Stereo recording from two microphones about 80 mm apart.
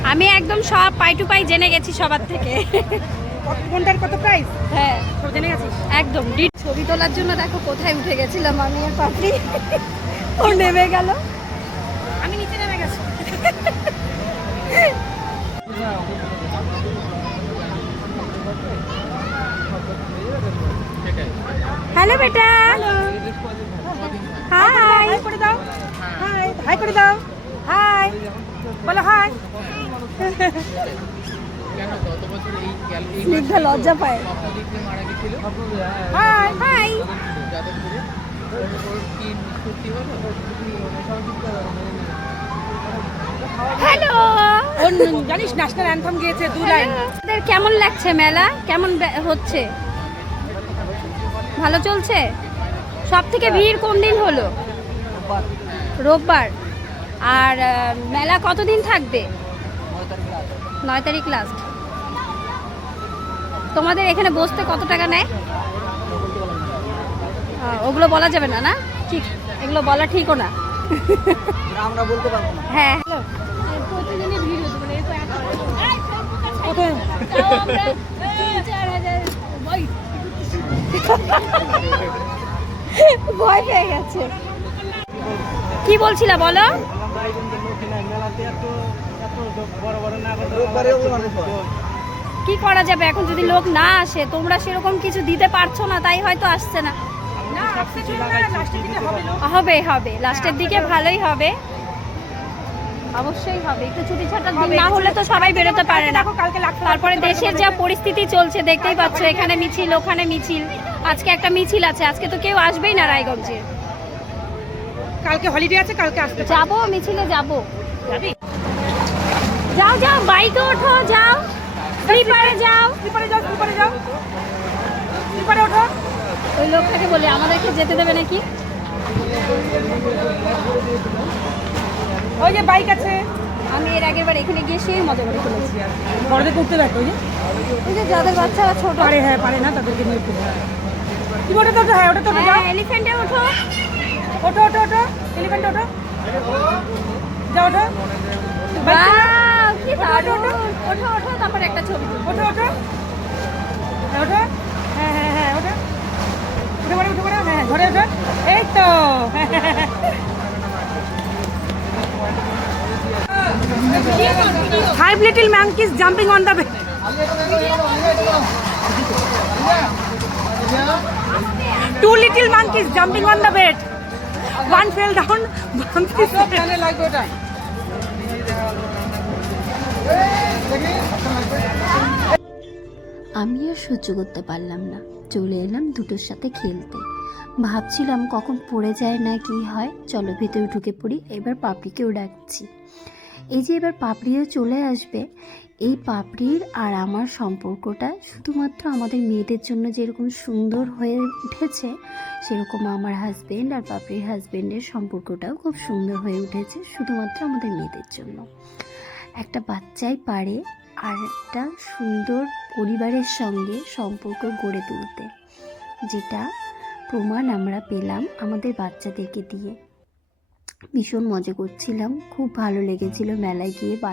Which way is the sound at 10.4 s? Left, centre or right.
Centre.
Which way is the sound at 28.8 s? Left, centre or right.
Centre.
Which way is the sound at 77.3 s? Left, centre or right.
Centre.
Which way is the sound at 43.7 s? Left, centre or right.
Centre.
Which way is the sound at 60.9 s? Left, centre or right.
Centre.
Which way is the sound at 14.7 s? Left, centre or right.
Right.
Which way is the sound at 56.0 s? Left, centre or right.
Centre.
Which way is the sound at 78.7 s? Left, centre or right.
Centre.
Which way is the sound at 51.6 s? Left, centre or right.
Centre.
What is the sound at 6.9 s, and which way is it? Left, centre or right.
Speech, right.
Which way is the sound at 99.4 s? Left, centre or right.
Centre.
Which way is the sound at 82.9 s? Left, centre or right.
Right.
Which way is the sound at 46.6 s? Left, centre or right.
Centre.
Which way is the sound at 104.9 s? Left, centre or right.
Right.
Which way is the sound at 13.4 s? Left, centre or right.
Centre.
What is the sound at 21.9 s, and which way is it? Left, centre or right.
Speech, right.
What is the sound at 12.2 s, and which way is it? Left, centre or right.
Vehicle, centre.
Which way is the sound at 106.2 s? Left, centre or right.
Centre.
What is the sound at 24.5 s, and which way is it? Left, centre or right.
Music, right.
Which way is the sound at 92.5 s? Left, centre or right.
Centre.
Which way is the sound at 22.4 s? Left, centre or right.
Right.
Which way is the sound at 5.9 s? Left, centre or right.
Centre.